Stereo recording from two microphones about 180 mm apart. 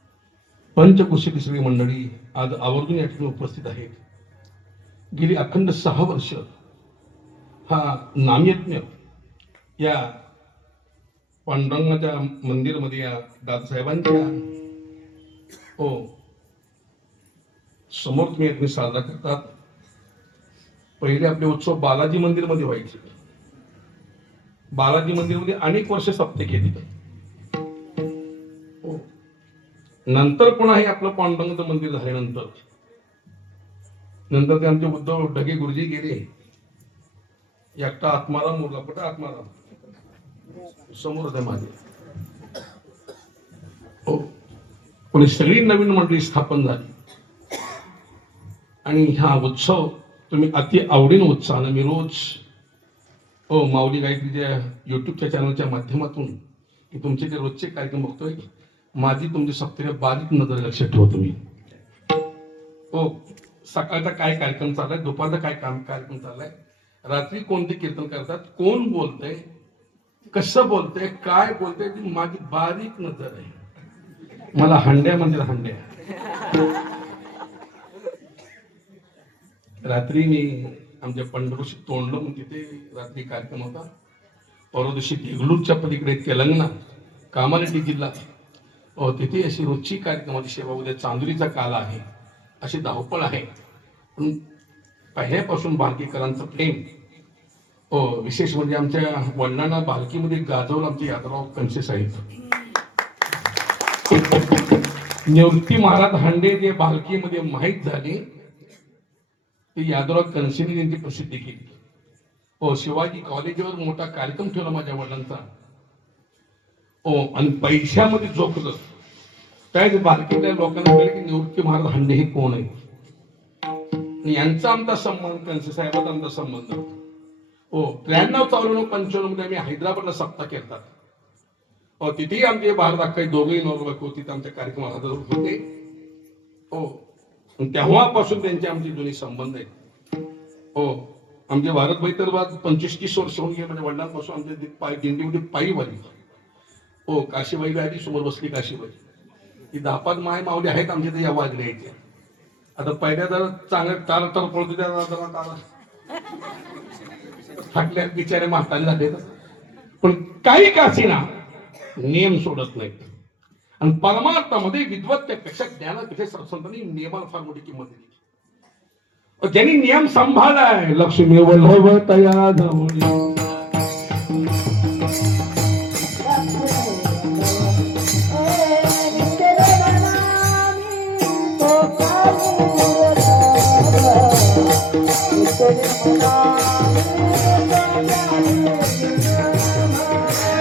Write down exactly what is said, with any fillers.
पंचक्रोशीतील सगळी मंडळी आज आवर्जून या ठिकाणी उपस्थित आहेत. गेली अखंड सहा वर्ष हा नामयज्ञ या पांडुरंगाच्या मंदिरमध्ये या दादासाहेबांच्या हो समोर तुम्ही यज्ञ साजरा करतात. पहिले आपले उत्सव बालाजी मंदिरमध्ये व्हायचे. बालाजी मंदिरमध्ये अनेक वर्ष सप्ते केली. नंतर पुन्हा हे आपलं पांडुरंगाचं मंदिर झाल्यानंतर नंतर ते आमचे उद्धव ढगे गुरुजी गेले. एकटा आत्माराम मुलगा कुठे आत्माराम समोर होते माझे. हो पण सगळी नवीन मंडळी स्थापन झाली आणि हा उत्सव तुम्ही अति आवडीनं उत्साहानं मी रोज हो माऊली गायत्रीच्या युट्यूबच्या चॅनलच्या माध्यमातून की तुमचे जे रोजचे कार्यक्रम बघतोय माझी तुमची सप्ताह बारीक नजर लक्षात ठेवतो मी. हो सकाळचा काय कार्यक्रम चाललाय, दुपारचा काय काम कार्यक्रम चाललाय, रात्री कोणते कीर्तन करतात, कोण बोलतंय, कसं बोलतंय, काय बोलतंय, ती माझी बारीक नजर आहे. मला हंड्या म्हणजे हंड्या. रात्री मी आमच्या पंढरपूरशी तोंडलं मग तिथे रात्री कार्यक्रम होता. परवा दिवशी देगलूरच्या पलीकडे तेलंगणा कामारेड्डी जिल्हा तिथे अशी रोजची कार्यक्रमाची सेवा. उद्या चांदुरीचा काल आहे, अशी धावपळ आहे. पण पहिल्यापासून बालकीकरांचं प्रेम हो विशेष म्हणजे आमच्या वडिलांना बालकीमध्ये गाजवलं आमचे यादवराव कणसे साहेब. निवृत्ती महाराज हांडे जे बालकीमध्ये माहीत झाले ते यादवराव कणसेने त्यांची प्रसिद्धी केली. हो शिवाजी कॉलेजवर मोठा कार्यक्रम ठेवला माझ्या वडिलांचा. हो आणि पैशामध्ये जोखलं काय बालकीतल्या लोकांना कळलं की निवृत्ती महाराज हांडे हे कोण आहे. यांचा आमचा संबंध कणसे साहेबांचा आमचा संबंध हो त्र्याण्णव चौऱ्याण्णव पंच्याण्णव मध्ये आम्ही हैदराबादला सप्ताह केला. हो तिथेही आमचे भारतात काही दोघेही नवरा होती आमच्या कार्यक्रमात हजर होते. हो तेव्हापासून त्यांचे आमचे जुने संबंध आहेत. हो आमचे भारतभाई तर बाद पंचवीस तीस वर्ष होऊन गेले म्हणजे वडिलांपासून आमच्या पाय दिंडीमध्ये पायी वाली. हो काशीबाई आली समोर बसली काशीबाई. ही दहा माय मावली आहेत आमच्या ते या वाजल्या यायच्या. आता पहिल्या जरा चांगल्या तार तर पडतो त्या जरा तारा थाकल्या बिचारे म्हातारे झाले. पण काही कासीना नेम सोडत नाहीत आणि परमार्थामध्ये विद्वत्तेपेक्षा ज्ञानापेक्षा संतांनी नियमाला फार मोठी किंमत दिली. ज्यांनी नियम सांभाळलाय लक्ष्मी वल्लभ तया जवळ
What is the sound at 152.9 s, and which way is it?
A man's voice, 30° right (ahead or behind).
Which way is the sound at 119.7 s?
30° right (ahead or behind).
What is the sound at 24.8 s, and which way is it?
A man's voice, 30° right (ahead or behind).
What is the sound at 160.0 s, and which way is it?
A man's voice, 30° right (ahead or behind).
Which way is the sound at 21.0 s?
35° right (ahead or behind).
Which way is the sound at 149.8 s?
30° right (ahead or behind).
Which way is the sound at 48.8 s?
35° right (ahead or behind).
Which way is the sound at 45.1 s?
35° right (ahead or behind).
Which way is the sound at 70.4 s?
30° right (ahead or behind).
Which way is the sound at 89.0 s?
35° right (ahead or behind).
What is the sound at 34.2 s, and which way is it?
A man's voice, 35° right (ahead or behind).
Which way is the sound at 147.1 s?
30° right (ahead or behind).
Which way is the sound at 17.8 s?
35° right (ahead or behind).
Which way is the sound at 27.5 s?
35° right (ahead or behind).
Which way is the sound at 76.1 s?
10° right (ahead or behind).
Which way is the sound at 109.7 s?
30° right (ahead or behind).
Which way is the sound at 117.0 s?
30° right (ahead or behind).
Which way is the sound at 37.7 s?
35° right (ahead or behind).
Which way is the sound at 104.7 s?
30° right (ahead or behind).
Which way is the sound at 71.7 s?
30° right (ahead or behind).